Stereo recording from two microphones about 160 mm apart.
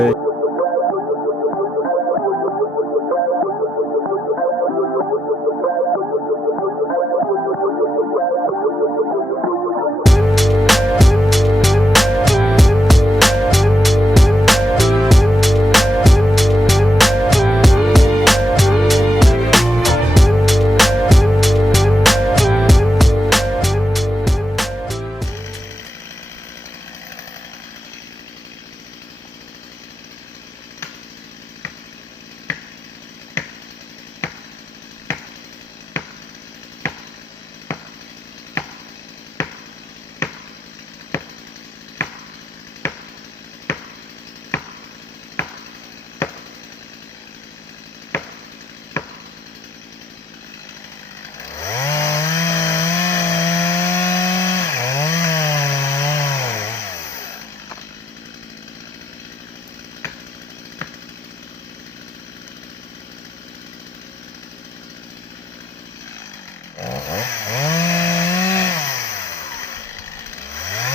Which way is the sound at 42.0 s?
15° left (ahead or behind).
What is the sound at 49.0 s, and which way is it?
Chop, 15° left (ahead or behind).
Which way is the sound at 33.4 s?
15° left (ahead or behind).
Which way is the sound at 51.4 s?
20° left (ahead or behind).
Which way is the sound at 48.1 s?
15° left (ahead or behind).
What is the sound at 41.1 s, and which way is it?
Chainsaw, 15° left (ahead or behind).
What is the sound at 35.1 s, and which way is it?
Chop, 15° left (ahead or behind).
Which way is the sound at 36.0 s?
15° left (ahead or behind).